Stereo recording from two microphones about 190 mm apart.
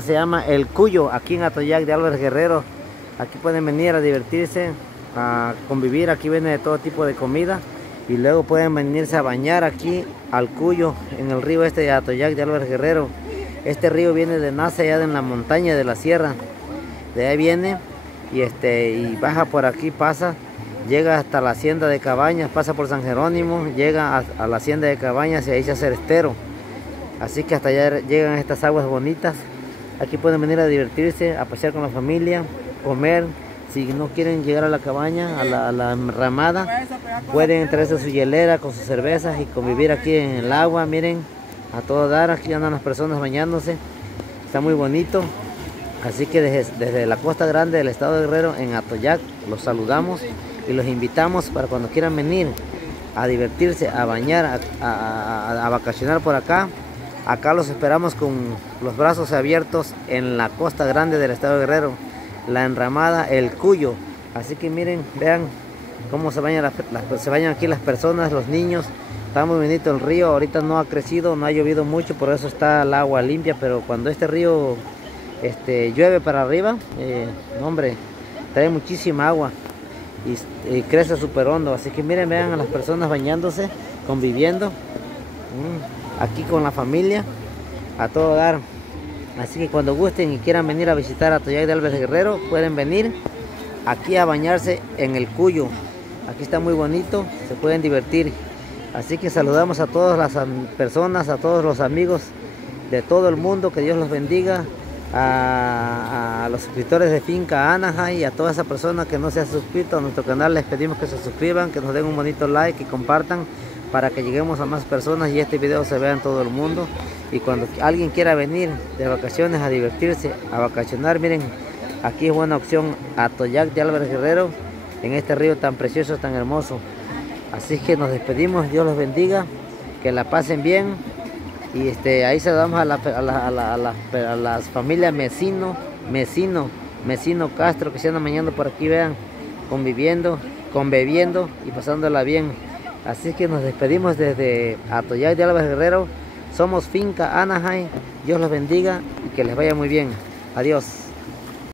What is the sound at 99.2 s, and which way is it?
Speech, 10° left (ahead or behind).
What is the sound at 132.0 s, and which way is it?
Speech, 20° right (ahead or behind).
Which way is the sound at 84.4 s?
5° left (ahead or behind).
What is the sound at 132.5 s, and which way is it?
Speech, centre (ahead or behind).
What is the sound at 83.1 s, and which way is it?
Speech, 10° right (ahead or behind).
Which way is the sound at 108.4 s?
5° left (ahead or behind).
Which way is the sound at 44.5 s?
5° left (ahead or behind).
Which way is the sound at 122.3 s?
10° left (ahead or behind).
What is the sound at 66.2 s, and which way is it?
Speech, centre (ahead or behind).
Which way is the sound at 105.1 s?
10° left (ahead or behind).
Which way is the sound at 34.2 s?
5° right (ahead or behind).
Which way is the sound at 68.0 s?
10° left (ahead or behind).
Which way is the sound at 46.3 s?
10° right (ahead or behind).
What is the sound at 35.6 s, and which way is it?
Speech, 15° right (ahead or behind).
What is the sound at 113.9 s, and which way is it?
Speech, 5° left (ahead or behind).